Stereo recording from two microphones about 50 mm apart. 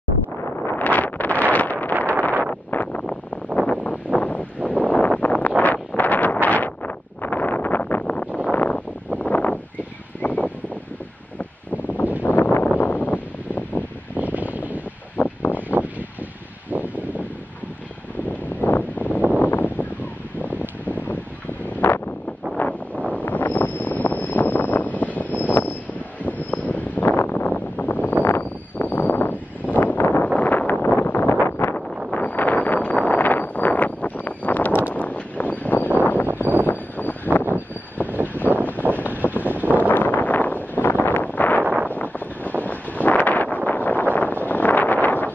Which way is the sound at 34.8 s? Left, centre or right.
Left.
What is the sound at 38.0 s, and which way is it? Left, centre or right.
Vehicle, right.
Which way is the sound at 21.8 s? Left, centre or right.
Left.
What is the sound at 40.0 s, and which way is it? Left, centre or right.
Wind noise, left.